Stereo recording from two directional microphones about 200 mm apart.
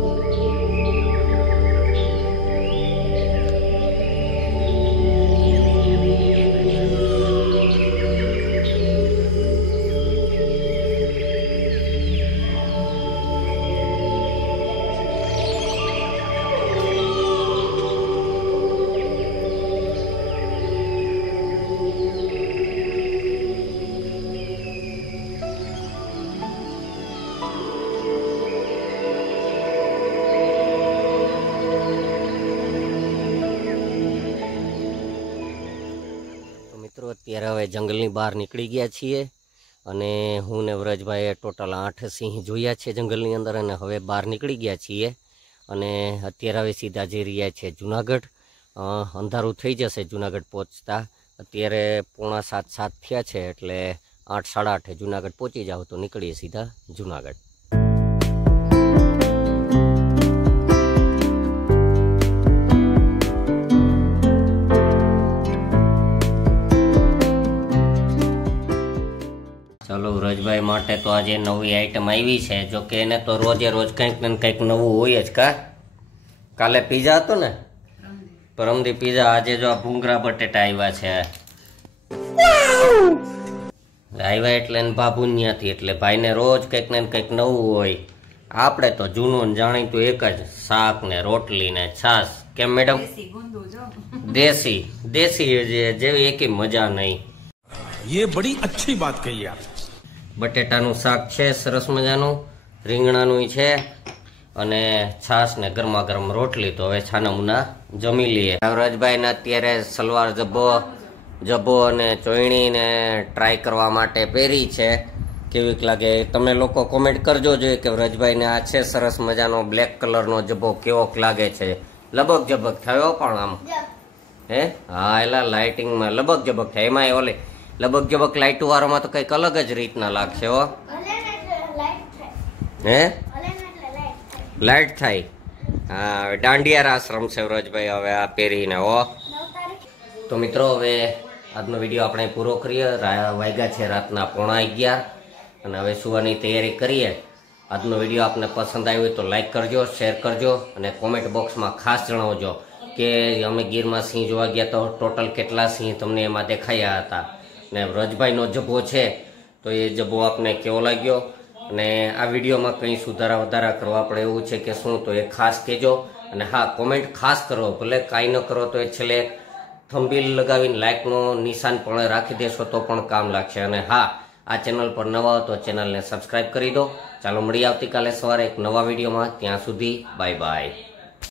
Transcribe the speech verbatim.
અત્યારે હવે જંગલની બહાર નીકળી ગયા છીએ અને હું ને વ્રજભાઈએ ટોટલ આઠ સિંહ જોયા છે જંગલની અંદર અને હવે બહાર નીકળી ગયા છીએ અને અત્યારે હવે સીધા જઈ રહ્યા છે જુનાગઢ. અંધારું થઈ જશે જુનાગઢ પહોંચતા. અત્યારે પોણા સાત સાત થયા છે એટલે આઠ સાડા આઠે જુનાગઢ પહોંચી જાવ તો નીકળીએ સીધા જુનાગઢ. ચાલો વ્રજભાઈ માટે તો આજે નવી આઈટમ આવી છે. જો કે એને તો રોજે રોજ કંઈક ને કંઈક નવું હોય જ. કા કાલે પીઝા હતો ને, પરમદી પીઝા. આજે જો આ ભૂંગરા બટેટા આવ્યા છે. આવ્યા એટલે ભાભુનિયાથી, એટલે ભાઈને રોજ કંઈક ને કંઈક નવું હોય. આપણે તો જૂનું જાણીતું એક જ, શાક ને રોટલી ને છાસ. કેમ મેડમ? દેશી દેશી જેવી એકી મજા નહીં. ये बड़ी अच्छी बात कही आप. બટેટાનું શાક છે સરસ મજાનું, રીંગણાનું છે અને છાસ ને ગરમા ગરમ રોટલી. તો હવે છાનામુના જમી લઈએ. વ્રજભાઈ ને અત્યારે સલવાર જબ્બો જબ્બો અને ચોયણી ને ટ્રાય કરવા માટે પહેરી છે. કેવીક લાગે તમે લોકો કોમેન્ટ કરજો જોઈએ કે વ્રજભાઈ ને આ છે સરસ મજાનો બ્લેક કલરનો જબ્બો કેવોક લાગે છે. લબક જબક થયો પણ આમ હે હા એલા લાઇટિંગમાં લબક જબક થાય. એમાં ઓલે લબક જબક લાઇટ વાળામાં તો કઈક અલગ જ રીતના લાગશે. હો હે લાઇટ થાય. હા દાંડિયા આશ્રમ છે વ્રજભાઈ હવે આ પહેરીને. હો તો મિત્રો હવે આજનો વિડીયો આપણે પૂરો કરીએ. વાગ્યા છે રાતના પોણા અગિયાર અને હવે સુવાની તૈયારી કરીએ. આજનો વિડીયો આપને પસંદ આવ્યો તો લાઈક કરજો, શેર કરજો અને કોમેન્ટ બોક્સમાં ખાસ જણાવજો કે અમે ગીરમાં સિંહ જોવા ગયા તો ટોટલ કેટલા સિંહ તમને એમાં દેખાયા હતા. ને વ્રજભાઈનો જબ્બો છે તો એ જબ્બો આપને કેવો લાગ્યો અને આ વિડીયોમાં કંઈ સુધારા વધારા કરવા પડે એવું છે કે શું, તો એ ખાસ કહેજો. અને હા કોમેન્ટ ખાસ કરો, ભલે કાંઈ ન કરો તો એ છેલ્લે થંબનેલ લગાવીને લાઇકનું નિશાન પણ રાખી દેશો તો પણ કામ લાગશે. અને હા આ ચેનલ પર નવા હો તો ચેનલને સબસ્ક્રાઈબ કરી દો. ચાલો મળીએ આવતીકાલે સવારે એક નવા વિડીયોમાં. ત્યાં સુધી બાય બાય.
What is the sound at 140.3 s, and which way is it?
Speech, 5° left (ahead or behind).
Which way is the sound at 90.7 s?
5° left (ahead or behind).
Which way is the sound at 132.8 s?
10° left (ahead or behind).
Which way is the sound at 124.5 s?
5° left (ahead or behind).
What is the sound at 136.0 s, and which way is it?
Speech, 5° left (ahead or behind).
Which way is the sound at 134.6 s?
10° left (ahead or behind).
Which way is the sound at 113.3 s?
10° left (ahead or behind).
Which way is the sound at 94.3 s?
5° left (ahead or behind).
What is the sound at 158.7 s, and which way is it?
A man's voice, 5° left (ahead or behind).